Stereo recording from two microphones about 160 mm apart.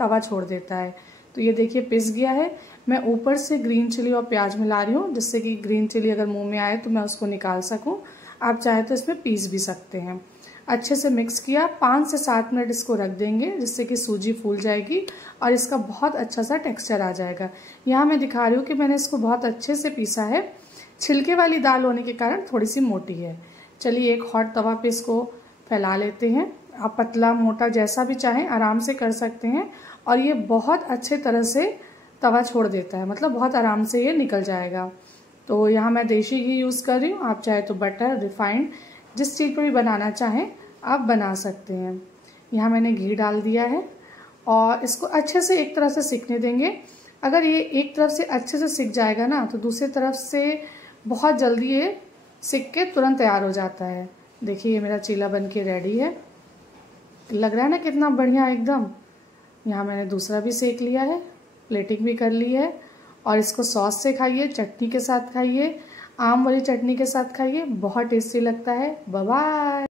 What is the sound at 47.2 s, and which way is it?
A woman's voice, 20° left (ahead or behind).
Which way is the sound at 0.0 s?
20° left (ahead or behind).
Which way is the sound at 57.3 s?
20° left (ahead or behind).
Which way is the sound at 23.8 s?
20° left (ahead or behind).